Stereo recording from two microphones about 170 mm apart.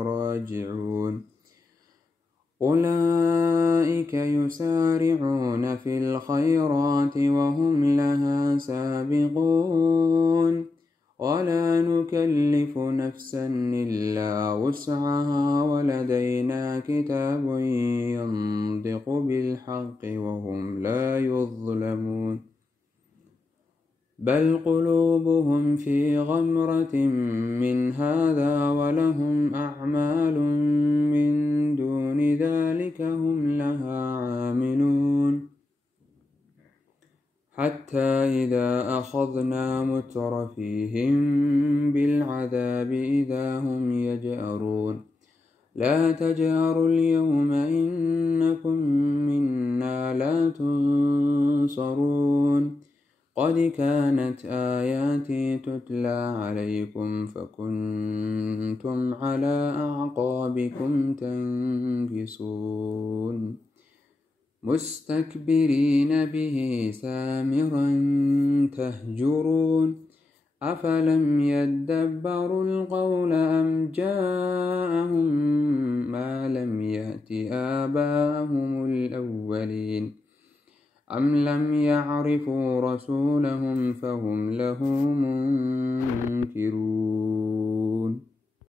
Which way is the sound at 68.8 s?
5° right (ahead or behind).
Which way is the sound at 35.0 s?
20° right (ahead or behind).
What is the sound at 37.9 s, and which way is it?
Mantra, 5° right (ahead or behind).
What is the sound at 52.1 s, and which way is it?
Mantra, 10° right (ahead or behind).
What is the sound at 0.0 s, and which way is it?
Speech, 25° right (ahead or behind).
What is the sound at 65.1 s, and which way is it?
Mantra, 5° right (ahead or behind).